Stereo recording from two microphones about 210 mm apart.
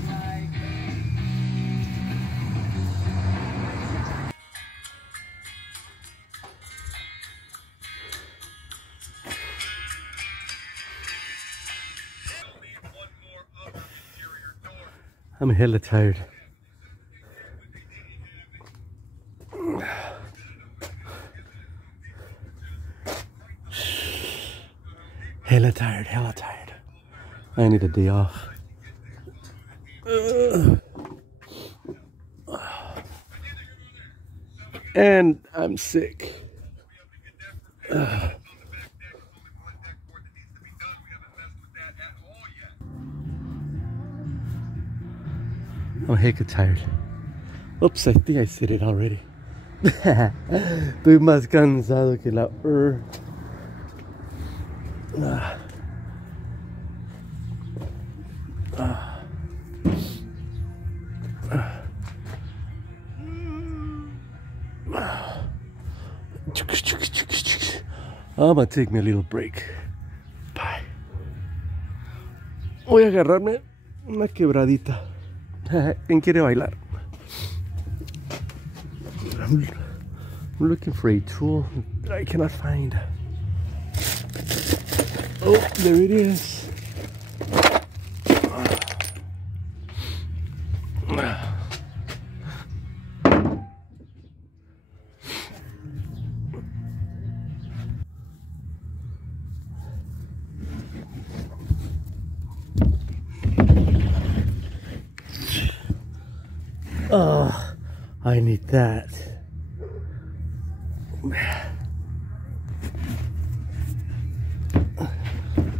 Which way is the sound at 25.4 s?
35° right (ahead or behind).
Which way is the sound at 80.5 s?
15° right (ahead or behind).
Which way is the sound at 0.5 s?
55° left (ahead or behind).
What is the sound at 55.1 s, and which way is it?
Speech, 40° left (ahead or behind).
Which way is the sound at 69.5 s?
10° right (ahead or behind).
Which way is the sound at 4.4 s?
35° left (ahead or behind).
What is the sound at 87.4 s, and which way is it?
Vehicle, 25° right (ahead or behind).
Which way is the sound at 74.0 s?
35° right (ahead or behind).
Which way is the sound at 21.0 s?
10° right (ahead or behind).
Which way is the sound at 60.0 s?
25° right (ahead or behind).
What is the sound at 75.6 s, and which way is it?
Speech, 20° right (ahead or behind).